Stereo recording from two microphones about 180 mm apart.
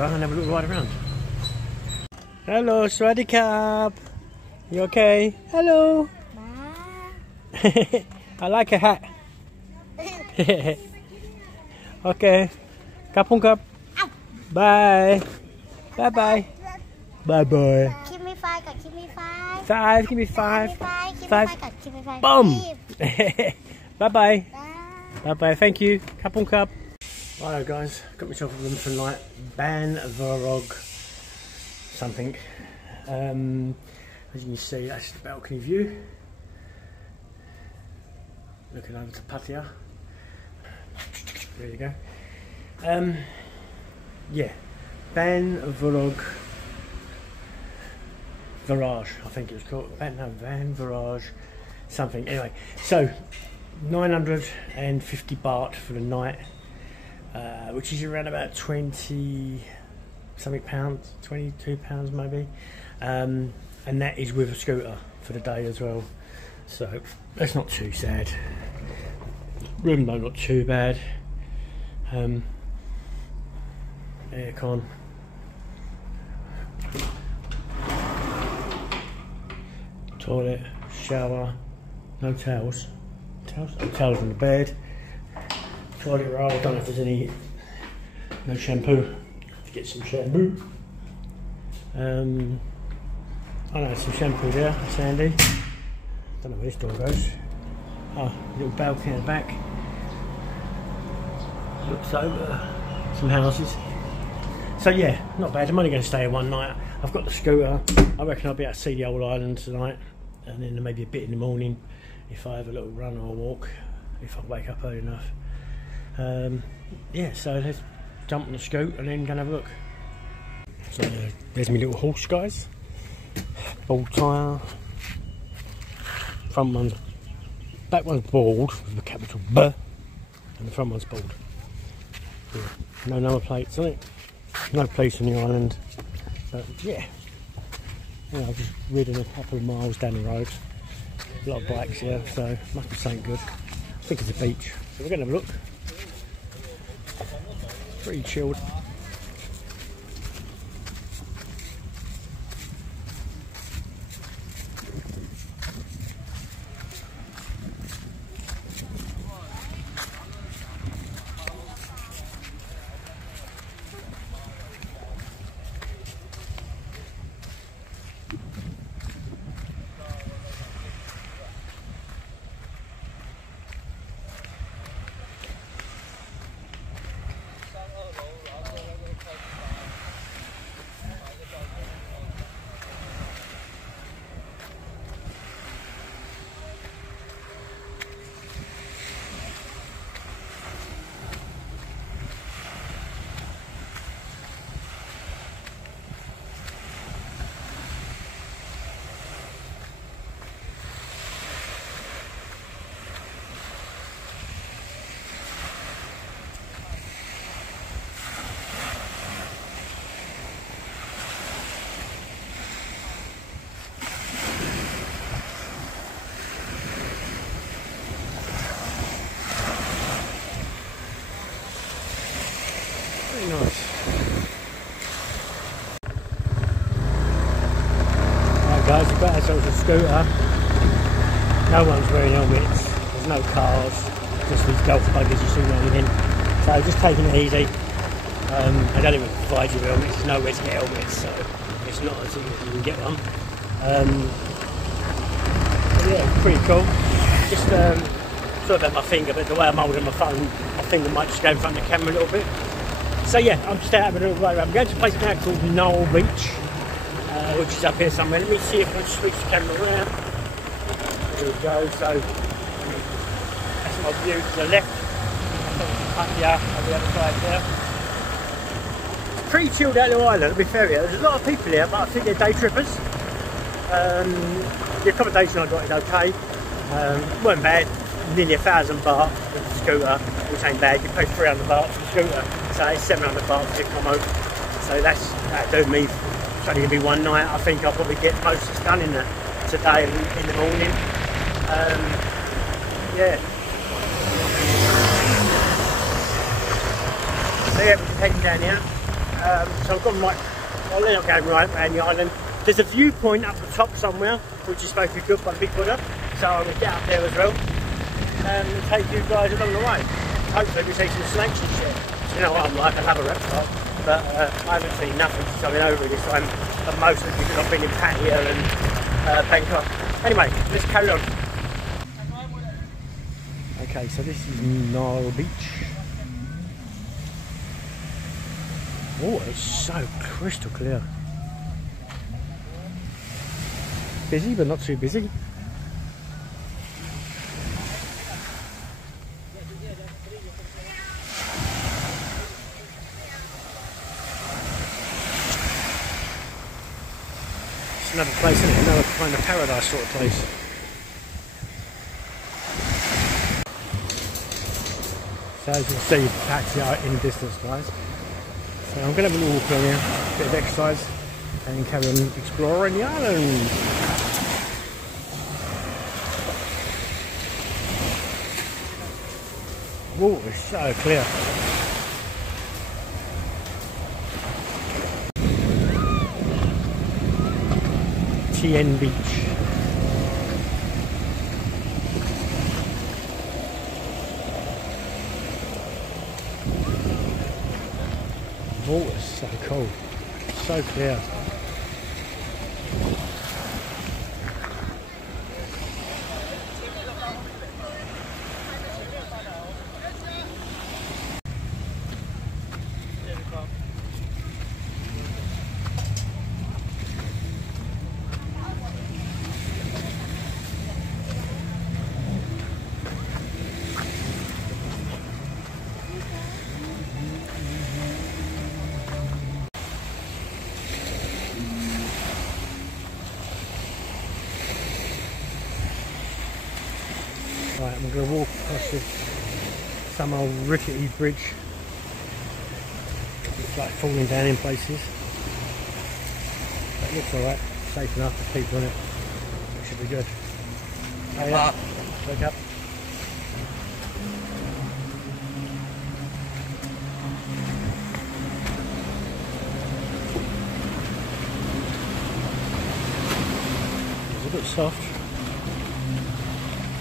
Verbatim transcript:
I'm gonna have a look right around. Hello, Swaddy Cap. You okay? Hello. I like a hat. Okay. Kapung Kap. Bye. Bye bye. Bye bye. Give me five. Give me five. Five. Give me five. Five. Give me five. Boom. Bye bye. Bye bye. Thank you. Kapung Kap. Alright guys, got myself a room for night. Ban Varog something. Um, as you can see, that's the balcony view. Looking over to Pattaya. There you go. Um, yeah, Ban Varog Virage, I think it was called. Ban, no, Van Virage something. Anyway, so nine hundred fifty baht for the night. Uh, which is around about twenty something pounds, twenty-two pounds maybe, um, and that is with a scooter for the day as well, so that's not too sad. Room though not too bad. Um, aircon, toilet, shower, no towels, towels, no towels on the bed. Toilet roll, I don't know if there's any, no shampoo, to get some shampoo. Um, I know some shampoo there, that's handy. Don't know where this door goes. Oh, little balcony at the back. Looks over some houses. So yeah, not bad. I'm only going to stay here one night. I've got the scooter. I reckon I'll be able to see the old island tonight, and then maybe a bit in the morning if I have a little run or a walk, if I wake up early enough. Um, yeah, so let's jump on the scoot and then go and have a look. So uh, there's my little horse, guys. Bald tyre. Front one's, back one's bald with a capital B, and the front one's bald. Yeah, no number plates on it. No place on the island. But yeah, yeah, I've just ridden a couple of miles down the road. A lot of bikes here, so must be something good. I think it's a beach, so we're going to have a look. Pretty chilled. Nice. Right guys, we've got ourselves a scooter. No one's wearing helmets, there's no cars, just these golf buggies you see running in. So just taking it easy. Um, I don't even provide you with helmets, there's nowhere to get helmets, so It's not as easy as you can get one. Um, yeah, pretty cool. Just um, thought about my finger, but the way I'm holding my phone, my finger might just go in front of the camera a little bit. So yeah, I'm just out having a little road. I'm going to a place now called Knoll Beach, uh, which is up here somewhere. Let me see if I can switch the camera around. There we go. So that's my view to the left. Up here, on the other side there. Pretty chilled out little island, to be fair here. There's a lot of people here, but I think they're day trippers. Um, the accommodation I got is okay. Um, wasn't bad. Nearly a thousand baht with the scooter, which ain't bad. You pay three hundred baht for the scooter, so it's seven hundred baht for the accommodation. So that's that'll do me. It's only gonna be one night. I think I'll probably get most of this done in the today in the morning. Um, yeah. So yeah, we're just heading down here. Um, so I've got my, I'll let it go right around the island. There's a viewpoint up the top somewhere, which is supposed to be good by Big Buddha. So I will get up there as well um, and take you guys along the way. Hopefully we see some snakes and shit. You know what I'm like, I love a reptile, but uh, I haven't seen nothing since I've been over this time. But mostly because I've been in Pattaya and uh, Bangkok. Anyway, let's carry on. Okay, so this is Knoll Beach. Oh, it's so crystal clear. Busy, but not too busy. It's another place, isn't it? Another kind of paradise sort of place. So as you can see, Pattaya in the distance, guys. So I'm going to have a little walk around here, a bit of exercise, and carry on exploring the island. Water is so clear. Tien Beach. Water's so cold, so clear. Right, I'm going to walk across this, some old rickety bridge. It's like falling down in places. But it looks alright, safe enough, there's people on it. It should be good. Oh, yeah. Wake up. It's a bit soft.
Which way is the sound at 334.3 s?
Centre (ahead or behind).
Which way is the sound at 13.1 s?
10° left (ahead or behind).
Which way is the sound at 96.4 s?
15° left (ahead or behind).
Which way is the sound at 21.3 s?
5° left (ahead or behind).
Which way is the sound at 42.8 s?
5° left (ahead or behind).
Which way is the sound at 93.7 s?
15° left (ahead or behind).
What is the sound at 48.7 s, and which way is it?
Speech, 5° left (ahead or behind).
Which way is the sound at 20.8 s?
5° right (ahead or behind).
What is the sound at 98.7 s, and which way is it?
Speech, 15° left (ahead or behind).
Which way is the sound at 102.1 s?
Centre (ahead or behind).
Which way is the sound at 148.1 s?
Centre (ahead or behind).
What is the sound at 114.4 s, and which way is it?
Speech, 10° left (ahead or behind).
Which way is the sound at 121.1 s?
10° left (ahead or behind).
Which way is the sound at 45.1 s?
10° left (ahead or behind).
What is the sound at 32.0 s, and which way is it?
Speech, 5° left (ahead or behind).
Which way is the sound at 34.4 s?
20° left (ahead or behind).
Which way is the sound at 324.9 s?
5° right (ahead or behind).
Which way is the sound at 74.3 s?
10° left (ahead or behind).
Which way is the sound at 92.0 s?
5° left (ahead or behind).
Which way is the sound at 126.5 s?
Centre (ahead or behind).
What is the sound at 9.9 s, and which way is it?
Babbling, 15° right (ahead or behind).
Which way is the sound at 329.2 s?
5° left (ahead or behind).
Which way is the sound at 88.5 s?
Centre (ahead or behind).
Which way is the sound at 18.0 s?
Centre (ahead or behind).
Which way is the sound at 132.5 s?
15° left (ahead or behind).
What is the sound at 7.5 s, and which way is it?
Speech, 5° left (ahead or behind).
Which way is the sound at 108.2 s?
Centre (ahead or behind).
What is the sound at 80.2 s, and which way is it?
Speech, 5° left (ahead or behind).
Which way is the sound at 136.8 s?
Centre (ahead or behind).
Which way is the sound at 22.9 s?
10° left (ahead or behind).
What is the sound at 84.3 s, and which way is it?
Speech, 15° left (ahead or behind).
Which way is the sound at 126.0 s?
20° left (ahead or behind).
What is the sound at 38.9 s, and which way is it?
Speech, 20° left (ahead or behind).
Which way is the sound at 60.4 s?
5° left (ahead or behind).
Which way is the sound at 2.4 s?
5° left (ahead or behind).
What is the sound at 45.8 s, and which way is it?
Speech, 10° left (ahead or behind).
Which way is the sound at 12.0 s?
10° left (ahead or behind).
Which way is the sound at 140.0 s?
10° left (ahead or behind).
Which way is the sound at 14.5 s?
5° left (ahead or behind).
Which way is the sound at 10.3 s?
5° left (ahead or behind).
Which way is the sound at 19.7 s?
10° left (ahead or behind).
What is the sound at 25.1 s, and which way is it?
Speech, 15° left (ahead or behind).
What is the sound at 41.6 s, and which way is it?
Speech, 5° left (ahead or behind).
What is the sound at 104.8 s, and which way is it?
Speech, 5° left (ahead or behind).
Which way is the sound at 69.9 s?
Centre (ahead or behind).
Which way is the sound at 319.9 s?
Centre (ahead or behind).